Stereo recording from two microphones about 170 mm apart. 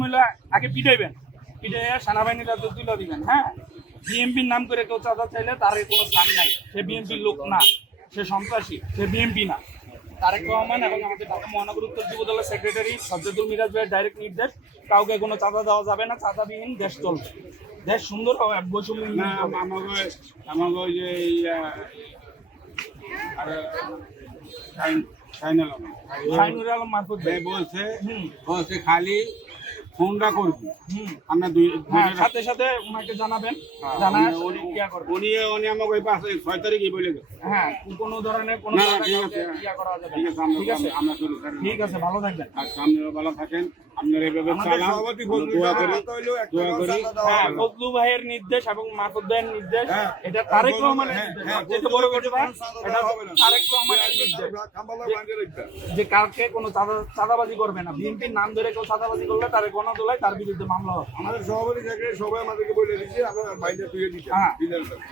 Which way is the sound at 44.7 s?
30° left (ahead or behind).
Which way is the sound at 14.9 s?
45° left (ahead or behind).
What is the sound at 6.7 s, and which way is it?
Speech, 35° left (ahead or behind).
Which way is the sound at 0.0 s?
20° left (ahead or behind).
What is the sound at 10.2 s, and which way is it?
Speech, 30° right (ahead or behind).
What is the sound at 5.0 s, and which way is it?
Speech, 15° left (ahead or behind).